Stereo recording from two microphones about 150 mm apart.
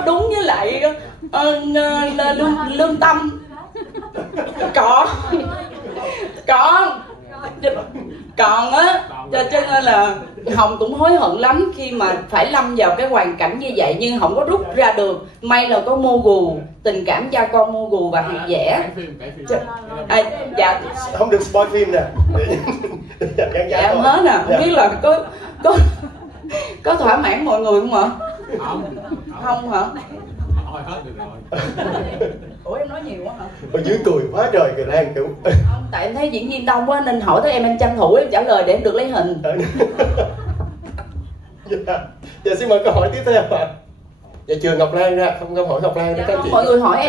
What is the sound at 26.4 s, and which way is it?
A woman's voice, 30° left (ahead or behind).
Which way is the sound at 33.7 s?
25° left (ahead or behind).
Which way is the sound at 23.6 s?
30° left (ahead or behind).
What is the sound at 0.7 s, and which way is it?
Speech, 25° left (ahead or behind).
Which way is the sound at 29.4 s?
25° left (ahead or behind).